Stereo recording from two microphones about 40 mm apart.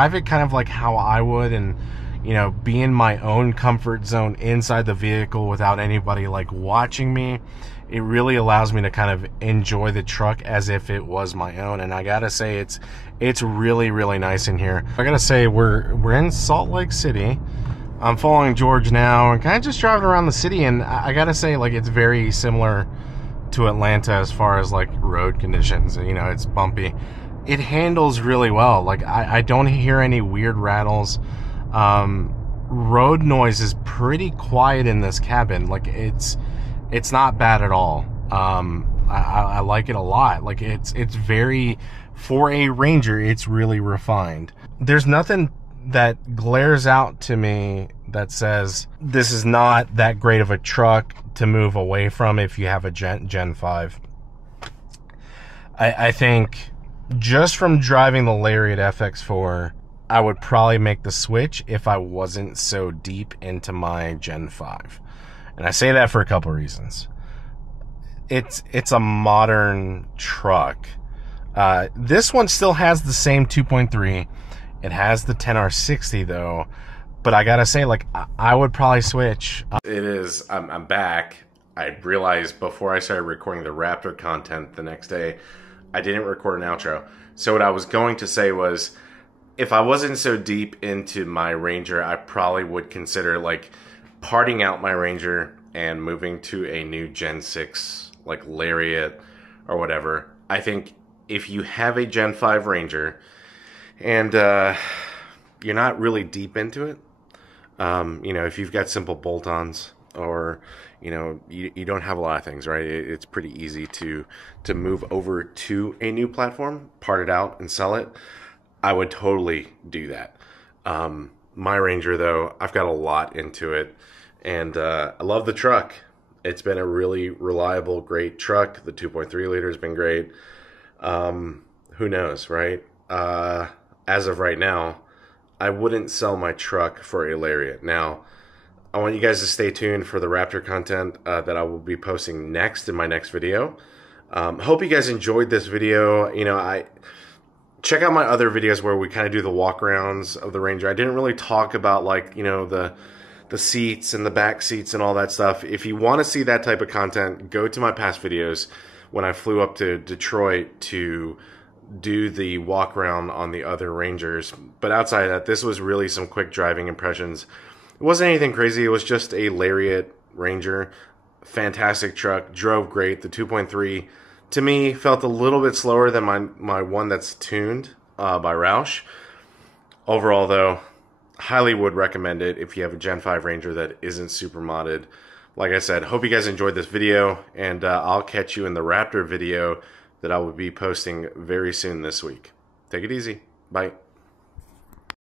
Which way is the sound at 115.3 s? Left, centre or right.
Centre.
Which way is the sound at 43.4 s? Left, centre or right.
Centre.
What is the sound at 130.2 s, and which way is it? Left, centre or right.
Speech, right.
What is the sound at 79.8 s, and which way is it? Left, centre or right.
Speech, right.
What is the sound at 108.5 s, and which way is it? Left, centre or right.
Speech, right.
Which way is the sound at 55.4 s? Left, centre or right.
Centre.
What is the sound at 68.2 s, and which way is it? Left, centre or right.
Speech, centre.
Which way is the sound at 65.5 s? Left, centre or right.
Centre.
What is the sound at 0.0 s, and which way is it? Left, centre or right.
Speech, centre.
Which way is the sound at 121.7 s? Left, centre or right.
Centre.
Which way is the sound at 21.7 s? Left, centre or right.
Centre.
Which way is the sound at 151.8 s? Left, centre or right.
Right.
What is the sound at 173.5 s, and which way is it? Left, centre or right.
Speech, centre.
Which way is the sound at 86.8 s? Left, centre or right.
Centre.